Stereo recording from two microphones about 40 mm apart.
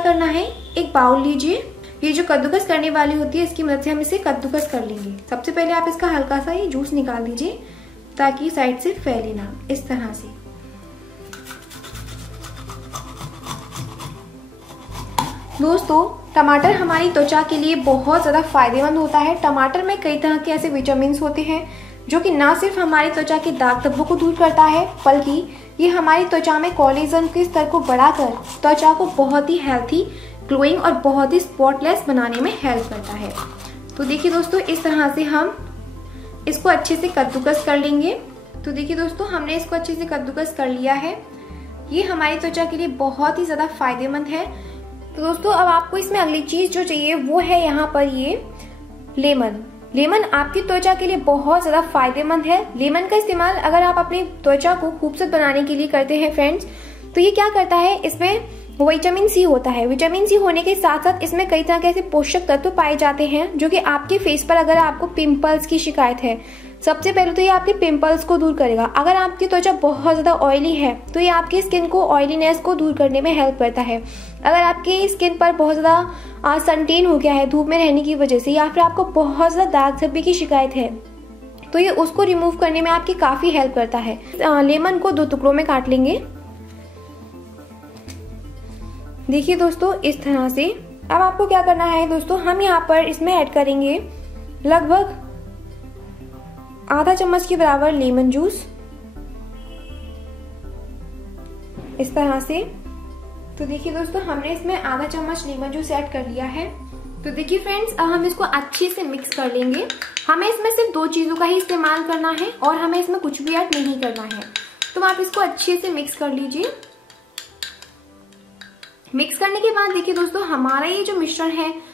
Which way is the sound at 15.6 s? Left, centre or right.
Centre.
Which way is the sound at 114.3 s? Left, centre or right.
Centre.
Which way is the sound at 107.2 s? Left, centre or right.
Right.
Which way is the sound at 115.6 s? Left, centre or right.
Right.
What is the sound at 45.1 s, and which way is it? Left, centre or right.
A woman's voice, right.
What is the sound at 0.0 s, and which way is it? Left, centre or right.
Speech, centre.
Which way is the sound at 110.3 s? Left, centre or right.
Right.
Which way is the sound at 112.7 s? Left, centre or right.
Right.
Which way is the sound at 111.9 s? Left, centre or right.
Right.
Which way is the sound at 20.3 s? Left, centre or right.
Centre.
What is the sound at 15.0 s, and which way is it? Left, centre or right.
Chopping, centre.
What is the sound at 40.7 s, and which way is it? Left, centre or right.
A woman's voice, centre.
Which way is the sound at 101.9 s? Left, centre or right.
Right.